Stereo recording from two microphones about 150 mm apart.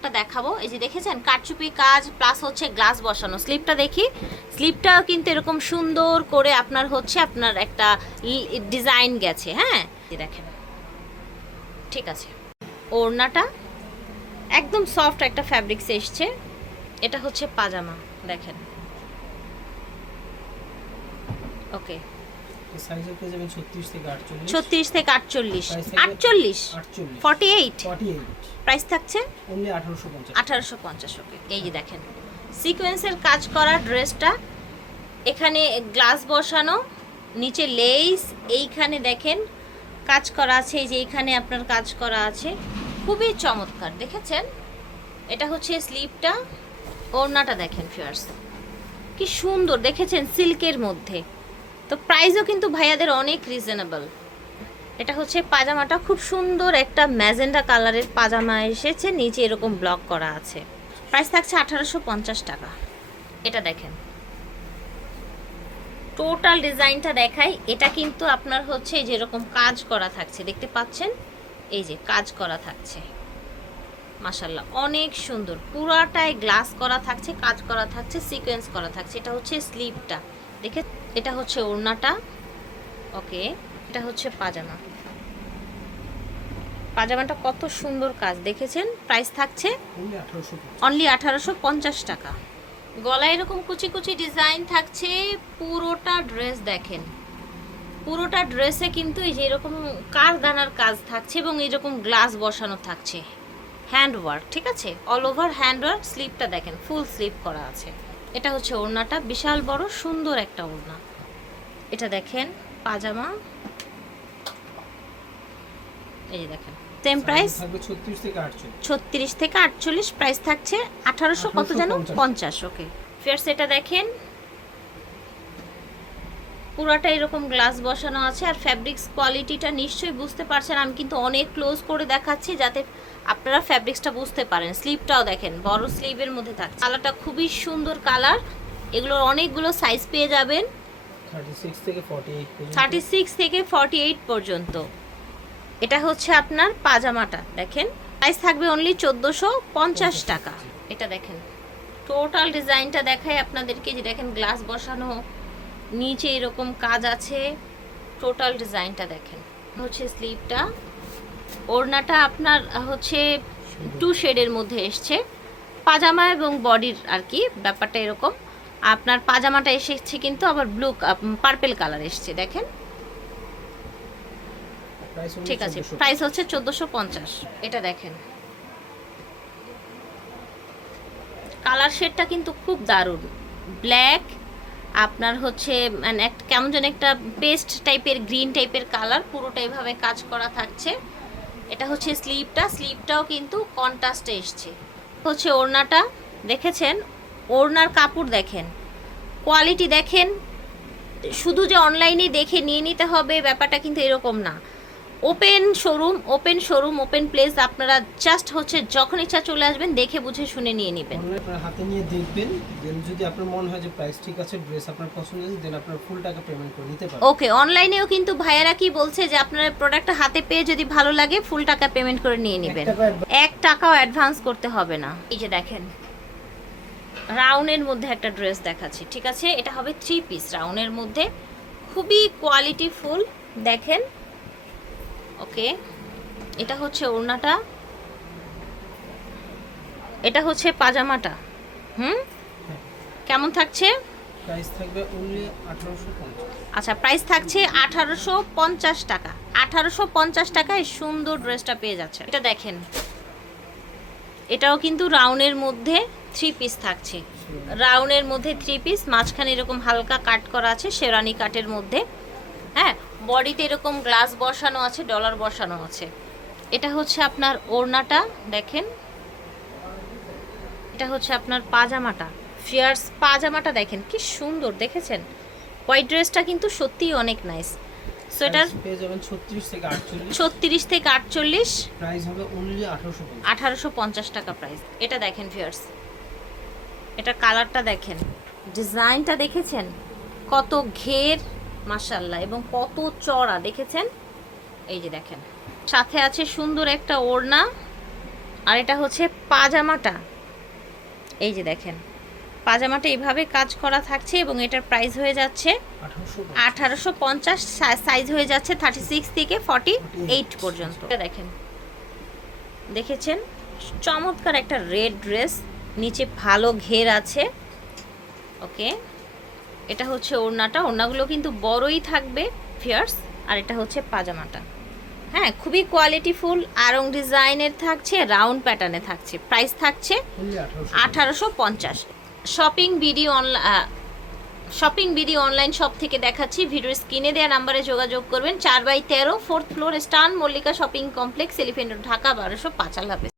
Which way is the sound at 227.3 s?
5° right (ahead or behind).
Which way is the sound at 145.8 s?
Centre (ahead or behind).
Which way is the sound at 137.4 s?
Centre (ahead or behind).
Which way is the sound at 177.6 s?
Centre (ahead or behind).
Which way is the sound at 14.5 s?
Centre (ahead or behind).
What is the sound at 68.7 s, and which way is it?
A woman's voice, centre (ahead or behind).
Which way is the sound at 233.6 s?
15° left (ahead or behind).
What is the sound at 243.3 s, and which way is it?
A woman's voice, centre (ahead or behind).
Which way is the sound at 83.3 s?
Centre (ahead or behind).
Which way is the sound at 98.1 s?
Centre (ahead or behind).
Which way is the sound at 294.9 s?
Centre (ahead or behind).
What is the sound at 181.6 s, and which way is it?
A woman's voice, 5° right (ahead or behind).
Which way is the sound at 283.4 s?
5° right (ahead or behind).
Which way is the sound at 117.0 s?
Centre (ahead or behind).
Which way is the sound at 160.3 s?
5° left (ahead or behind).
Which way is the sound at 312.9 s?
Centre (ahead or behind).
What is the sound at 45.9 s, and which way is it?
A woman's voice, 5° left (ahead or behind).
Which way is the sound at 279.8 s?
Centre (ahead or behind).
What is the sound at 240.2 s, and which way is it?
A woman's voice, 5° right (ahead or behind).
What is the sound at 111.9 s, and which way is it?
A woman's voice, centre (ahead or behind).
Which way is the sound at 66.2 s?
10° right (ahead or behind).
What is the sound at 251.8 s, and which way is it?
A woman's voice, centre (ahead or behind).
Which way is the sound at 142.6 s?
Centre (ahead or behind).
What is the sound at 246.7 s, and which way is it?
A woman's voice, centre (ahead or behind).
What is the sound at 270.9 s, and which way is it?
A woman's voice, 5° right (ahead or behind).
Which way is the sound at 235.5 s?
Centre (ahead or behind).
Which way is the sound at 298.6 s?
5° right (ahead or behind).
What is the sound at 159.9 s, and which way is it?
Speech, 10° left (ahead or behind).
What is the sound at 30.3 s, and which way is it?
A woman's voice, centre (ahead or behind).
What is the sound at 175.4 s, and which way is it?
A woman's voice, centre (ahead or behind).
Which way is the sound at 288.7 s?
20° left (ahead or behind).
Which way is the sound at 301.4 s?
Centre (ahead or behind).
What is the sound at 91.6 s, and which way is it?
A woman's voice, centre (ahead or behind).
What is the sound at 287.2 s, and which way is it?
A woman's voice, centre (ahead or behind).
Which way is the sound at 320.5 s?
5° right (ahead or behind).